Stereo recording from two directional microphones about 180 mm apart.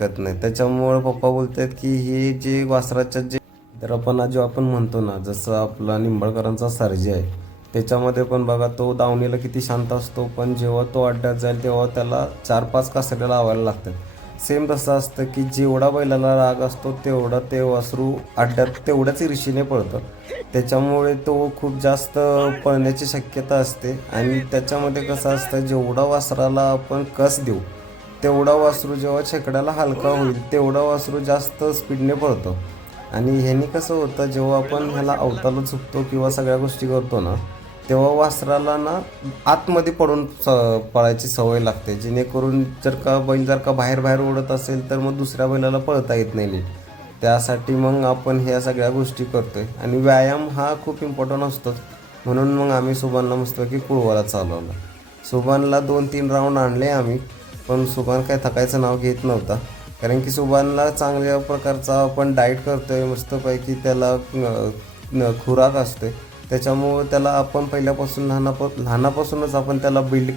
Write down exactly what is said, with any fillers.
शकत नाही. त्याच्यामुळं पप्पा बोलतात की हे जे वासराच्या जे दरापणा जो आपण म्हणतो ना, जसं आपला निंबाळकरांचा सर्जी आहे त्याच्यामध्ये पण बघा तो दावणीला किती शांत असतो, पण जेव्हा तो अड्ड्यात जाईल तेव्हा त्याला चार पाच कासऱ्या लावायला लागतात. सेम तसं असतं की जेवढा बैलाला राग असतो तेवढा ते वासरू अड्ड्यात तेवढ्याच ईर्षेने पळतं. त्याच्यामुळे तो खूप जास्त पळण्याची शक्यता असते. आणि त्याच्यामध्ये कसं असतं, जेवढा वासराला आपण कस देऊ तेवढा वासरू जेव्हा छकड्याला हलका होईल तेवढा वासरू जास्त स्पीडने पळतो. आणि ह्यानी कसं होतं, जेव्हा आपण ह्याला अवताला झुकतो किंवा सगळ्या गोष्टी करतो ना, तेव्हा वासराला ना आतमध्ये पडून स पळायची सवय लागते. जेणेकरून जर का बैल जर का बाहेर बाहेर उडत असेल तर मग दुसऱ्या बैलाला पळता येत नाही नीट. त्यासाठी मग आपण ह्या सगळ्या गोष्टी करतो आहे. आणि व्यायाम हा खूप इम्पॉर्टंट असतोच. म्हणून मग आम्ही सुभानला मस्त की कुळवाला चालवला. सुभानला दोन तीन राऊंड आणले आम्ही, पण सुभान काय थकायचं नाव घेत नव्हता. कारण की सुभानला चांगल्या प्रकारचा आपण डाएट करतो आहे, मस्तपैकी त्याला खुराक असते. त्याच्यामुळं त्याला आपण पहिल्यापासून लहानाप लहानापासूनच आपण त्याला बिल्ड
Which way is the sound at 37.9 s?
15° right (ahead or behind).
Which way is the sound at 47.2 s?
15° right (ahead or behind).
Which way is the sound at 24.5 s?
15° right (ahead or behind).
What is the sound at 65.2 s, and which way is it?
A man's voice, 15° right (ahead or behind).